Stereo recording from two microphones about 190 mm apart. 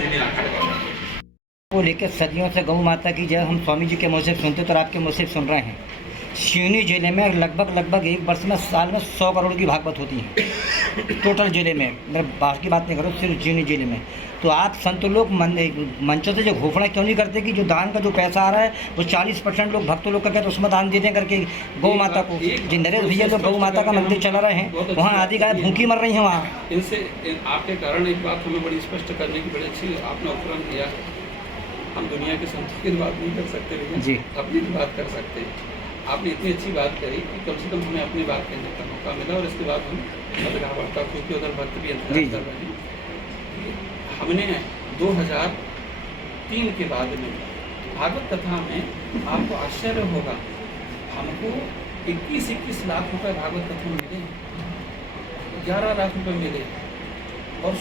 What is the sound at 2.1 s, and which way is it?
A man's voice, 45° left (ahead or behind).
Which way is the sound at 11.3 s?
35° left (ahead or behind).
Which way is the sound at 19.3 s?
40° left (ahead or behind).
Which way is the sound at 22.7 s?
35° left (ahead or behind).